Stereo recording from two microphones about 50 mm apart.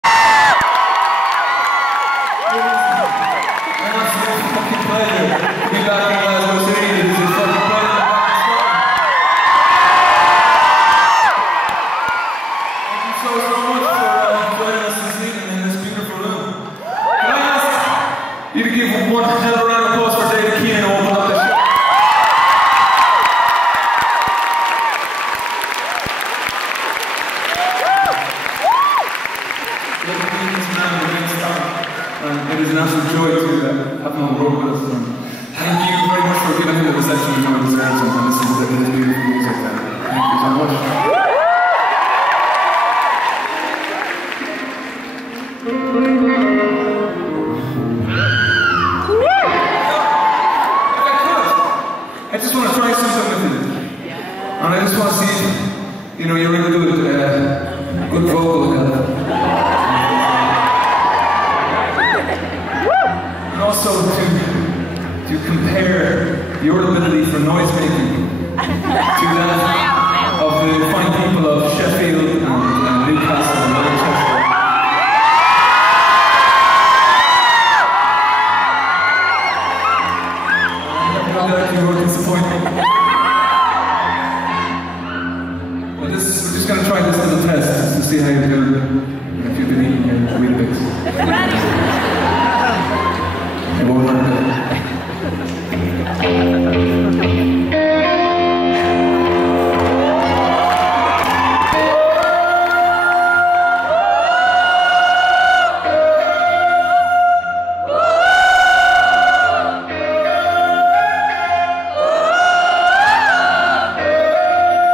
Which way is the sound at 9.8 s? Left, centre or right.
Centre.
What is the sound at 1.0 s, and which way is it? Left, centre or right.
Crowd, centre.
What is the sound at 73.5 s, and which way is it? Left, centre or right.
Music, centre.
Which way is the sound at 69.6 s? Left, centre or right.
Centre.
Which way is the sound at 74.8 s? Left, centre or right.
Right.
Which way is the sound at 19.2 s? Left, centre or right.
Right.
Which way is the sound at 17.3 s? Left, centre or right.
Right.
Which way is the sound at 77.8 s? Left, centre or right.
Centre.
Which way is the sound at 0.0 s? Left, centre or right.
Centre.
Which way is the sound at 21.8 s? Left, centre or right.
Centre.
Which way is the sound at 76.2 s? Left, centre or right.
Centre.